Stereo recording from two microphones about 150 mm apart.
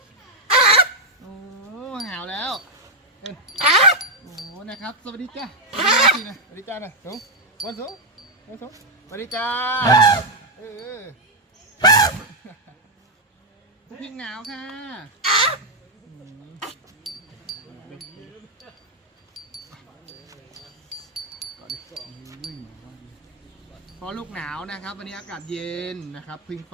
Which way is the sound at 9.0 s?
15° left (ahead or behind).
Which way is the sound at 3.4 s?
5° right (ahead or behind).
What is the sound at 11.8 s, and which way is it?
Gasp, 25° left (ahead or behind).